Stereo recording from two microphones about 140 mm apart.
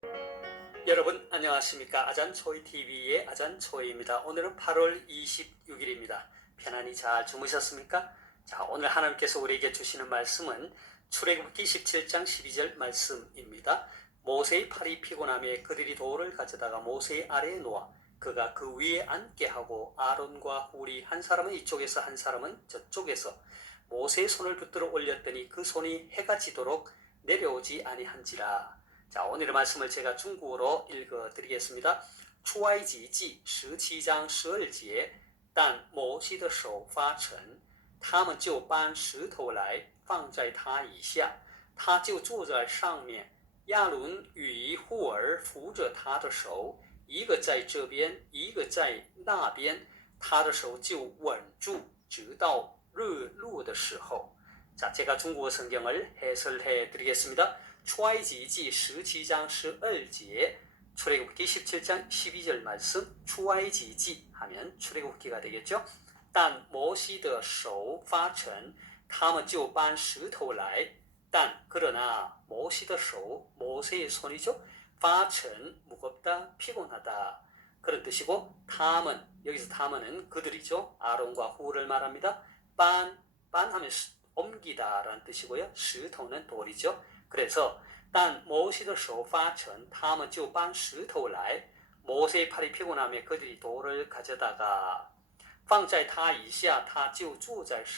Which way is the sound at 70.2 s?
30° right (ahead or behind).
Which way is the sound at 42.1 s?
40° right (ahead or behind).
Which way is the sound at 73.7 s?
40° right (ahead or behind).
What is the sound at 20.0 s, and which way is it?
Speech, 35° right (ahead or behind).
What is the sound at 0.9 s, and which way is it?
Speech, 25° right (ahead or behind).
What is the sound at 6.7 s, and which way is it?
Speech, 15° right (ahead or behind).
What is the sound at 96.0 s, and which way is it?
A man's voice, 30° right (ahead or behind).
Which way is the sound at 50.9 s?
35° right (ahead or behind).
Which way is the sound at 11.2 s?
30° right (ahead or behind).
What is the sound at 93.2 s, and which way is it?
Speech, 15° right (ahead or behind).